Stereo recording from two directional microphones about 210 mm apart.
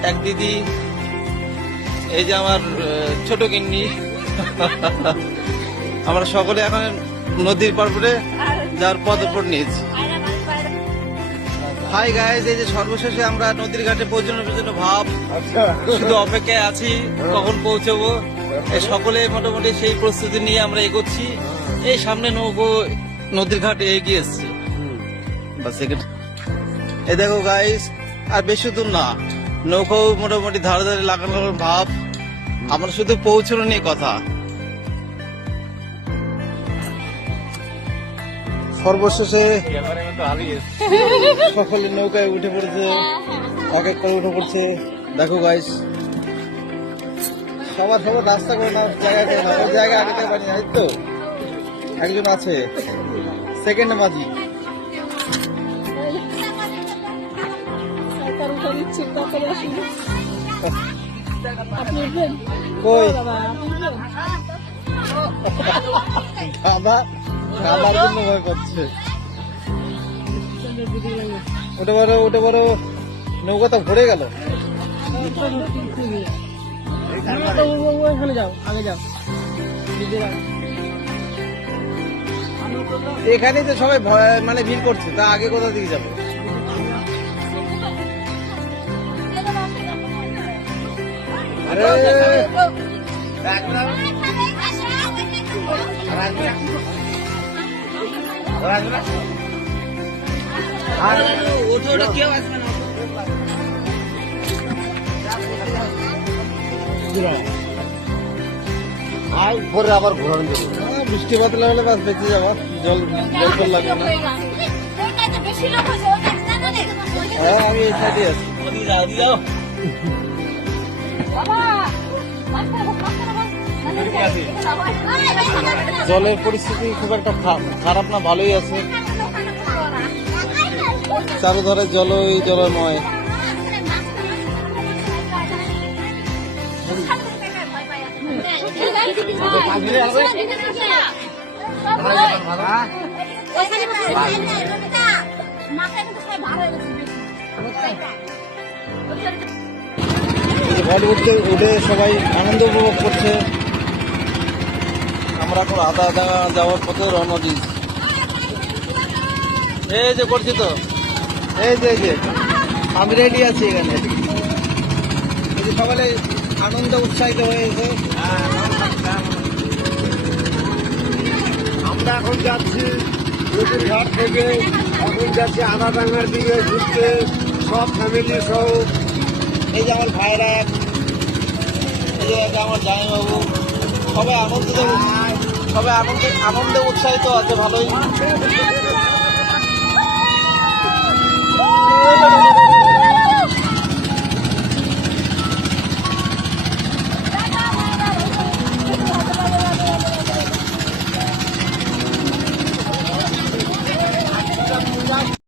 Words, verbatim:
এক দিদি, এই যে আমার ছোট গিন্নি, আমরা সকলে এখন নদীর পাড়ে যার পদপট নিয়েছি। হাই গাইজ, এই যে সর্বশেষে আমরা নদীর ঘাটে পৌঁছানোর জন্য ভাব শুধু অপেক্ষায় আছি কখন পৌঁছবো। সকলে মোটামুটি সেই প্রস্তুতি নিয়ে আমরা এগোচ্ছি। এই সামনে নৌকো নদীর ঘাটে এগিয়ে এসছে। এই দেখো গাইজ, আর বেশি দূর না, নৌকো মোটামুটি ধারে ধারে লাগানোর ভাব। আমরা শুধু পৌঁছানো নিয়ে কথা। সর্বশেষে সকলে নৌকায় উঠে পড়েছে, এক এক করে উঠে পড়ছে। দেখো গাইস, সবার সবার রাস্তা করে না, জায়গা করে না, জায়গা আগে পারি না। তো একজন আছে সেকেন্ড মাঝি, কই বাবা খাবার জন্য ভয় করছে। ওটা বড় ওটা বড় নৌকা তো ভরে গেল। এখানে তো সবাই মানে ভিড় করছে, তা আগে কোথা দিকে যাবে? আরে কেউ আসবে না। আবার ঘোরানো বৃষ্টি বাদল হলে বাস বেঁচে যাবা, জল জল লাগবে না। আমি এই সাইডে আছি। জলের পরিস্থিতি খুব একটা খারাপ না, ভালোই আছে। চারোধারে জলই জলময়। বলিউডে উঠে সবাই আনন্দ উপভোগ করছে। আমরা এখন আধা আধা যাওয়ার পথে রওনা দিয়েছি। এই যে করছি তো, এই যে এই যে আমি রেডি আছি এখানে। সকালে আনন্দ উৎসাহিত হয়েছে। আমরা এখন যাচ্ছি নদীর ঘাট থেকে, এখন যাচ্ছি আদাডাঙ্গার দিকে ঘুরতে, সব ফ্যামিলি সহ। এই যে আমার ভাইরা, এই যে আমার জামাইবাবু, সবাই আনন্দিত, সবাই আনন্দ আনন্দে উৎসাহিত আছে ভালোই।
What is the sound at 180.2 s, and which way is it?
Speech, 40° left (ahead or behind).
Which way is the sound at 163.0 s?
45° left (ahead or behind).